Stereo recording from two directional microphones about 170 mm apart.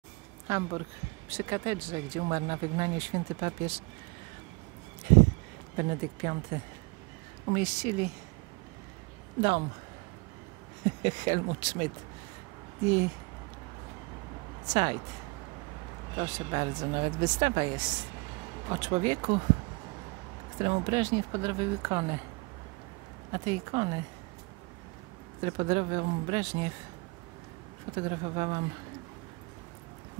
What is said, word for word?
Hamburg, przy katedrze, gdzie umarł na wygnaniu święty papież Benedykt piąty. Umieścili dom Helmut Schmidt i Zeit. Proszę bardzo, nawet wystawa jest o człowieku, któremu Breżniew podarował ikonę. A te ikony, które podarował mu Breżniew, fotografowałam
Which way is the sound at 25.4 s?
35° right (ahead or behind).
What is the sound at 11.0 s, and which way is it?
Speech, 45° right (ahead or behind).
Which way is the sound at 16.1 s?
30° right (ahead or behind).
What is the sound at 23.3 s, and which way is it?
Speech, 25° right (ahead or behind).